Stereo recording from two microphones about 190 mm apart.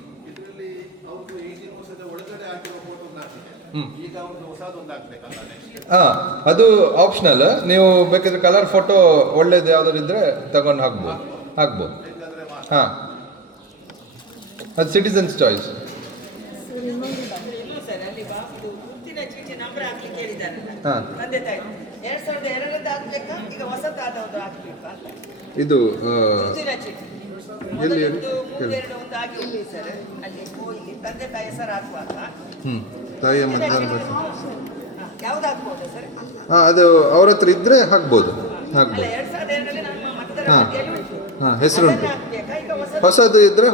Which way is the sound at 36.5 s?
40° left (ahead or behind).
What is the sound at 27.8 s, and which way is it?
A man's voice, 40° left (ahead or behind).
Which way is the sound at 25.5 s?
40° left (ahead or behind).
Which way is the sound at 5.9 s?
45° right (ahead or behind).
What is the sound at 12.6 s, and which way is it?
A man's voice, 45° right (ahead or behind).